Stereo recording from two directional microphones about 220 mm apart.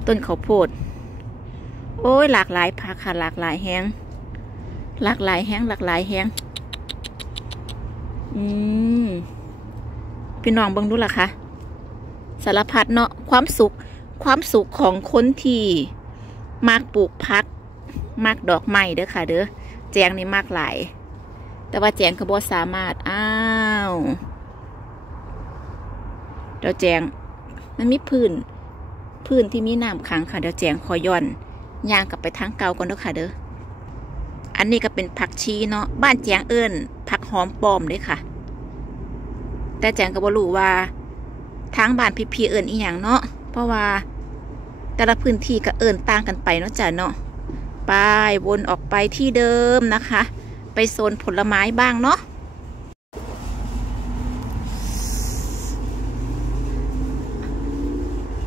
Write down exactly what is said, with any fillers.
ต้นข้าวโพดโอ้ยหลากหลายผักค่ะหลากหลายแห้งหลากหลายแห้งหลากหลายแห้งอืมพี่น้องเบิ่งดูล่ะค่ะสารพัดเนาะความสุขความสุขของคนที่มักปลูกผักมักดอกไม้เด้อค่ะเด้อแจงนี่มากหลายแต่ว่าแจงก็บ่สามารถอ้าวเดี๋ยวแจงมันมีพื้นพื้นที่มีน้ำขังค่ะเดี๋ยวแจงขอย่อนย่างกลับไปทางเก่าก่อนเด้อค่ะเด้ออันนี้ก็เป็นผักชีเนาะบ้านแจงเอิ้นผักหอมปลอมด้วยค่ะแต่แจงก็บ่รู้ว่าทางบ้านพี่พี่เอิ้นอีหยังเนาะเพราะว่าแต่ละพื้นที่ก็เอิ้นต่างกันไปเนาะจ้ะเนาะไปวนออกไปที่เดิมนะคะไปโซนผลไม้บ้างเนาะ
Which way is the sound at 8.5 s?
90° left.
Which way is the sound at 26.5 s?
Centre (ahead or behind).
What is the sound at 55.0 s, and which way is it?
Vehicle, 15° left (ahead or behind).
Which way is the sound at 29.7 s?
20° left (ahead or behind).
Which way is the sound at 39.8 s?
5° left (ahead or behind).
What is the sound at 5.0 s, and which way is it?
Speech, 15° left (ahead or behind).